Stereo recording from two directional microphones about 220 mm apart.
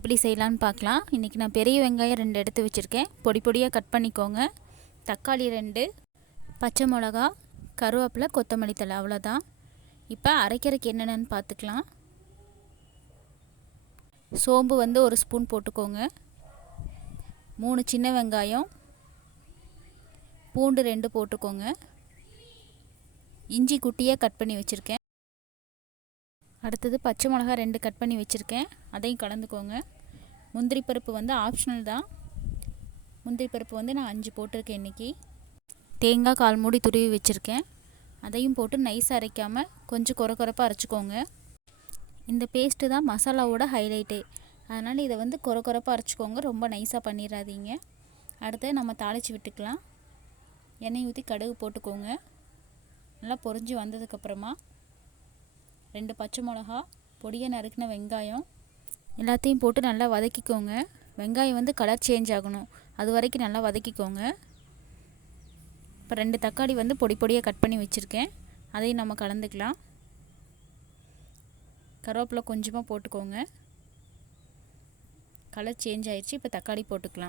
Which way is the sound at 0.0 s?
50° right (ahead or behind).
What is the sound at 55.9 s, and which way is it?
A woman's voice, 30° right (ahead or behind).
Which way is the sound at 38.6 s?
40° right (ahead or behind).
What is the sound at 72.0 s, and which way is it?
Speech, 40° right (ahead or behind).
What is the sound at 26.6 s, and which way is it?
Speech, 50° right (ahead or behind).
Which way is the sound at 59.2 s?
50° right (ahead or behind).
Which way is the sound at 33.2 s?
35° right (ahead or behind).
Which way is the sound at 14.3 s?
40° right (ahead or behind).